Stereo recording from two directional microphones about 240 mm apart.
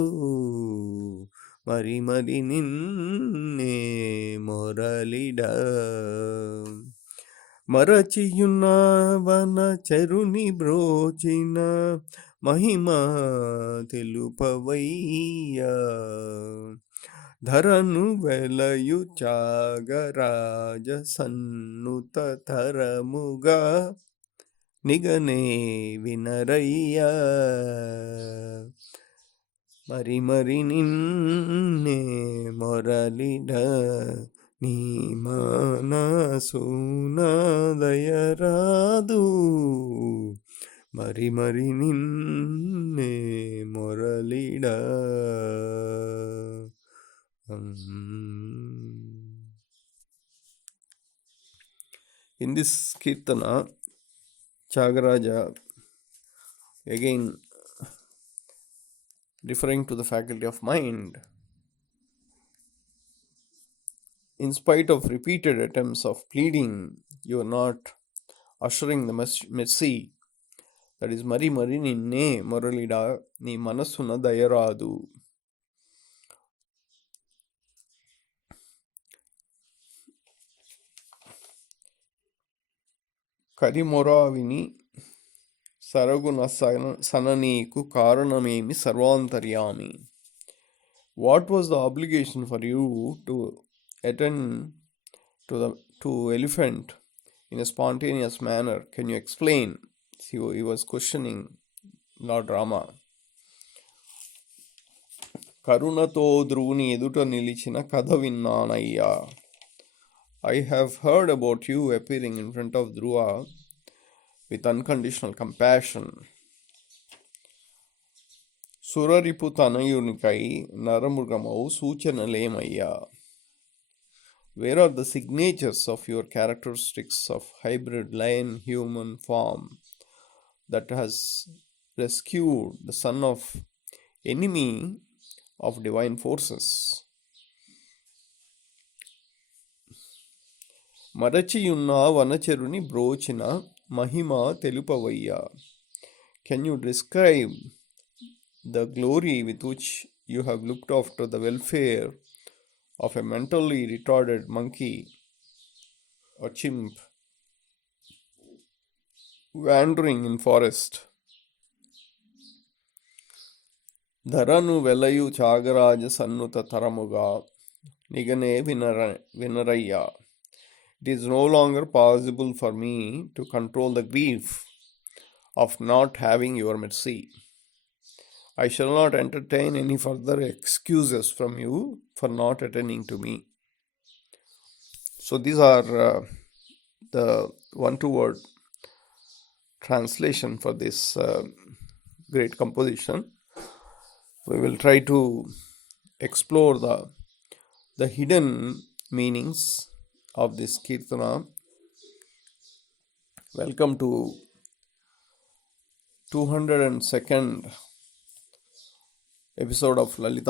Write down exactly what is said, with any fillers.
మరి మరి నిన్నే మొరలిడ మరచియున్న వన చరుని బ్రోచిన మహిమ తెలుపవయ్యా ధరను వెలయు త్యాగరాజ సన్నుత తరముగా నిగనే వినరయ్యా మరి మరి నిన్నే మొరలిడ నీ మనసున దయరాదు మరి మరి నిన్నే మొరలిడ. In this Kirtana, Tyagaraja again referring to the faculty of mind, in spite of repeated attempts of pleading, you are not ushering the mercy. That is, Mari Mari Ninne Moralida Ni Manasuna Dayaradu. Kadimoravini Saraguna Sananiku Karanamemi Sarvantaryami. What was the obligation for you to attend to the to elephant in a spontaneous manner? Can you explain? He, he was questioning Lord Rama. Karunato Druni Eduta Nilichina Kadavinnanaya. I have heard about you appearing in front of Dhruva with unconditional compassion. Suraripu Tanayunikai Naramurgamau Suchanalemaya. Where are the signatures of your characteristics of hybrid lion-human form that has rescued the son of enemy of divine forces? Marachiyunna vanacharuni brochina mahima telupavayya. Can you describe the glory with which you have looked after the welfare of a mentally retarded monkey or chimp wandering in forest? Dharanu velayu Tyagaraja sannuta taramuga nigane vinaraya. It is no longer possible for me to control the grief of not having your mercy. I shall not entertain any further excuses from you for not attending to me. So these are uh, the one-to-word translation for this uh, great composition. We will try to explore the, the hidden meanings of this Kirtana. Welcome to two hundred second episode of Lalita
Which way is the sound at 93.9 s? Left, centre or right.
Left.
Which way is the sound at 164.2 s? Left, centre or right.
Left.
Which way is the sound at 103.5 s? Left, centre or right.
Left.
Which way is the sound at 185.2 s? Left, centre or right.
Centre.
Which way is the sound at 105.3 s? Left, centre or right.
Left.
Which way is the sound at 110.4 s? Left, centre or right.
Left.